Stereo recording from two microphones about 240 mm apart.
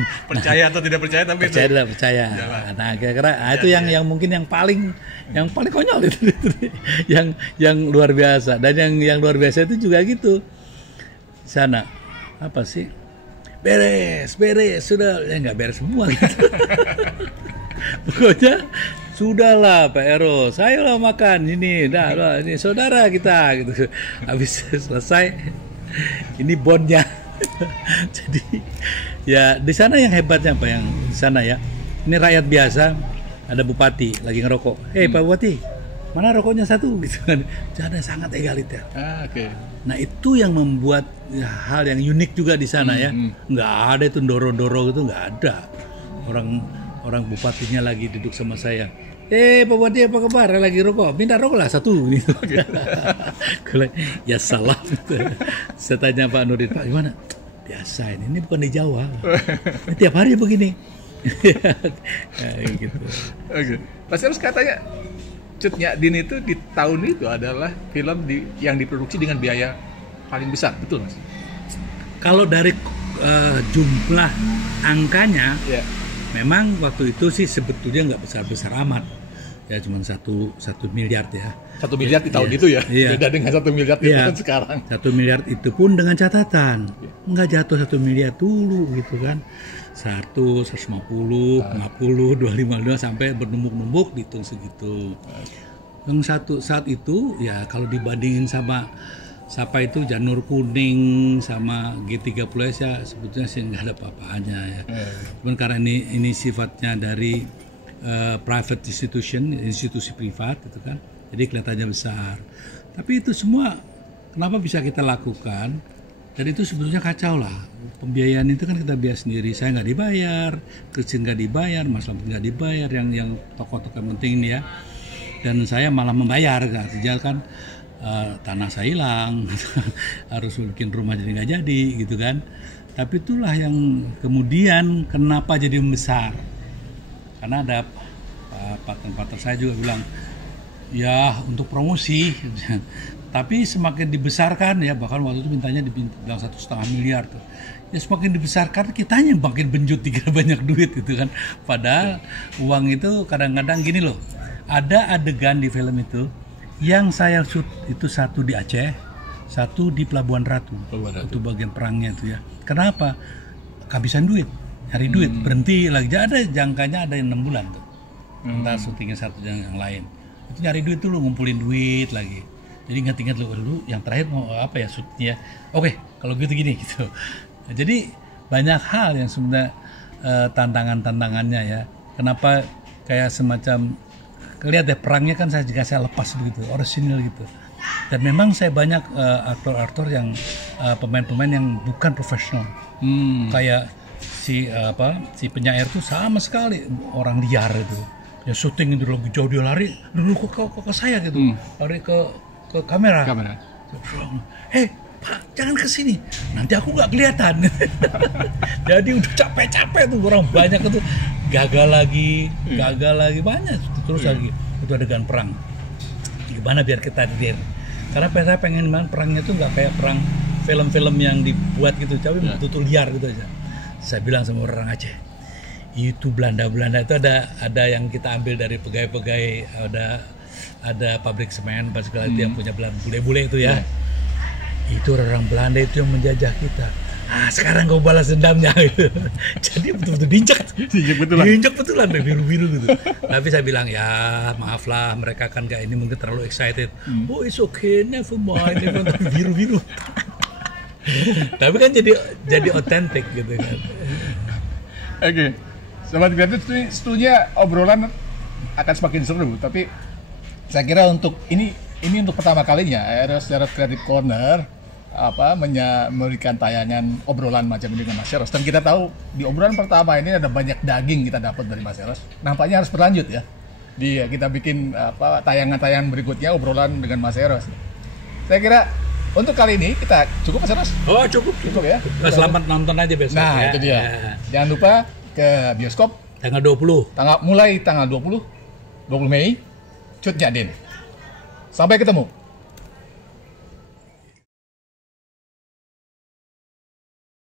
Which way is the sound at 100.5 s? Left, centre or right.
Right.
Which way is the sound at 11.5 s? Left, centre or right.
Right.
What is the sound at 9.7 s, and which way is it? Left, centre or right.
Speech, right.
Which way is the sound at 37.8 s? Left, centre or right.
Right.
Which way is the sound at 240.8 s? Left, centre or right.
Left.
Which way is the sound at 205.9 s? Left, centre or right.
Right.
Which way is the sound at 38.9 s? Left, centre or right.
Right.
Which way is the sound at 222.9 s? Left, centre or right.
Right.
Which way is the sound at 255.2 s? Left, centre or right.
Left.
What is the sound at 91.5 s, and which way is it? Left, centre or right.
Speech, right.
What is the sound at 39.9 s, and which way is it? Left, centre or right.
A man's voice, right.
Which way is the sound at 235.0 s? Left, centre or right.
Right.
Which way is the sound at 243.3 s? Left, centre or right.
Right.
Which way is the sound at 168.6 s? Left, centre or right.
Right.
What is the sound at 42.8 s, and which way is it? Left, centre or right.
Speech, right.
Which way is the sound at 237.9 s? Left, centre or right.
Right.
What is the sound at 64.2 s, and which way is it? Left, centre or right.
Speech, left.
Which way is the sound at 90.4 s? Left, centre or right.
Right.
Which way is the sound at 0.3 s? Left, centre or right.
Right.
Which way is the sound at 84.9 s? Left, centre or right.
Right.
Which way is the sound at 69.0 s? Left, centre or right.
Left.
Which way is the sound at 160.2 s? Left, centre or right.
Right.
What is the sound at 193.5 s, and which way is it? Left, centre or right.
Speech, right.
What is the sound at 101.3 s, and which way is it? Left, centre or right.
A man's voice, right.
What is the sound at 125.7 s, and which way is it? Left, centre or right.
A man's voice, right.